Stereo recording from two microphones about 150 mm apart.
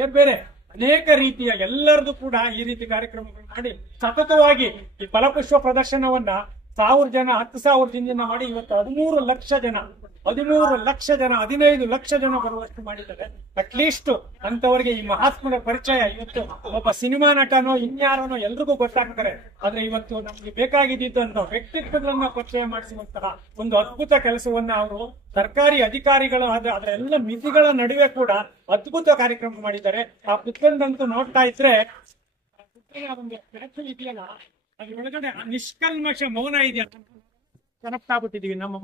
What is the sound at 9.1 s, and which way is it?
A man's voice, 25° right (ahead or behind).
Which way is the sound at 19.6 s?
25° right (ahead or behind).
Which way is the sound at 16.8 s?
25° right (ahead or behind).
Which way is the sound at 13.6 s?
25° right (ahead or behind).